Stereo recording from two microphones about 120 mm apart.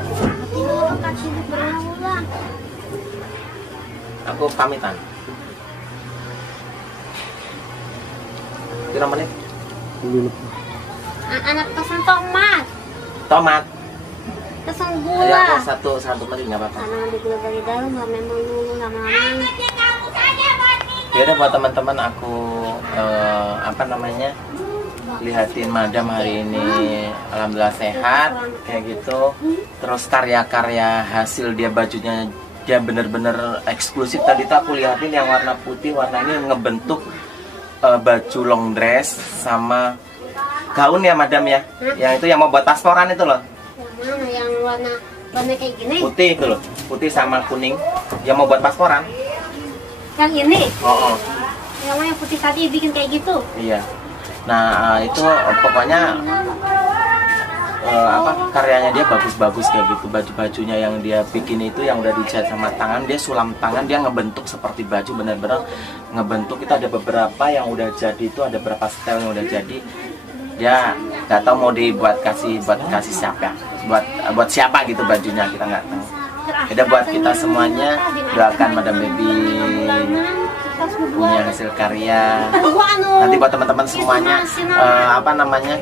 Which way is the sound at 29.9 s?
5° right (ahead or behind).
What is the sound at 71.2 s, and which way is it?
A man's voice, centre (ahead or behind).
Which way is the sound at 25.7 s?
5° right (ahead or behind).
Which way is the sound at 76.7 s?
Centre (ahead or behind).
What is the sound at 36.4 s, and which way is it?
Speech, centre (ahead or behind).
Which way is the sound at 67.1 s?
Centre (ahead or behind).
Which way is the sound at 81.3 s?
Centre (ahead or behind).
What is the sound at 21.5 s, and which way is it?
Speech, centre (ahead or behind).